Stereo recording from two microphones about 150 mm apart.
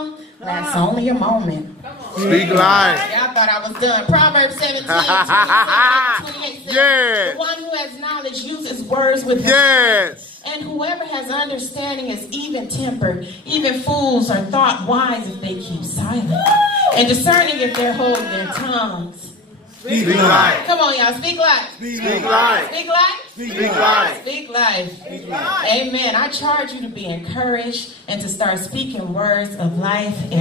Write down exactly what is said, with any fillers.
Now it's only a moment. Speak live. Y'all thought I was done. Proverbs seventeen, twenty-eight says, yes. The one who has knowledge uses words with his yes. And whoever has understanding is even-tempered. Even fools are thought wise if they keep silent. And discerning if they hold their tongues. Speak life. Come on, y'all. Speak life. Speak life. Speak life. Speak life. Speak life. Speak life. Amen. I charge you to be encouraged and to start speaking words of life.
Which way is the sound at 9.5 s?
10° right (ahead or behind).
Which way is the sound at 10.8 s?
35° left (ahead or behind).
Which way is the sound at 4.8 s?
10° right (ahead or behind).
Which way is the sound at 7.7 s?
35° left (ahead or behind).